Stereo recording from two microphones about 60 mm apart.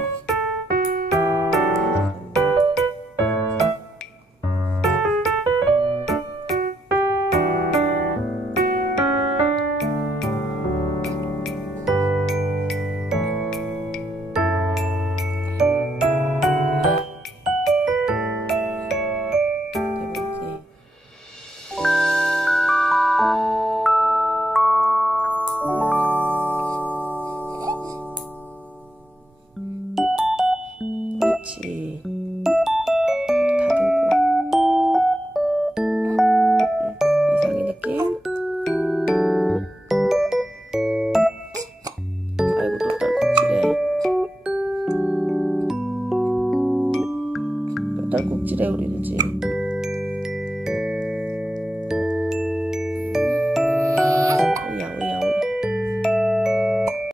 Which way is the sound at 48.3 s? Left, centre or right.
Right.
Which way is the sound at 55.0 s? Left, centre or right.
Centre.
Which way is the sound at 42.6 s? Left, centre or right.
Centre.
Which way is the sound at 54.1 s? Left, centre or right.
Right.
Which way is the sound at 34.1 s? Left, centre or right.
Centre.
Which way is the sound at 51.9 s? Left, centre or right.
Centre.